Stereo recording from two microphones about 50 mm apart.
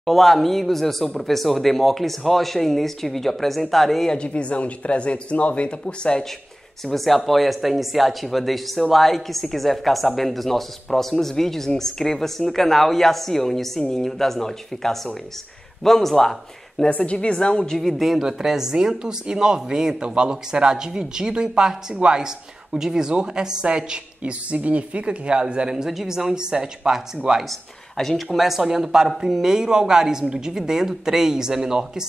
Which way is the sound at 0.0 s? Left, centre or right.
Centre.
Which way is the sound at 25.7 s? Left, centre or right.
Centre.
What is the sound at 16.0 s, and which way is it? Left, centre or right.
Speech, centre.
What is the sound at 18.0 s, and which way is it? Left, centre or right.
A woman's voice, centre.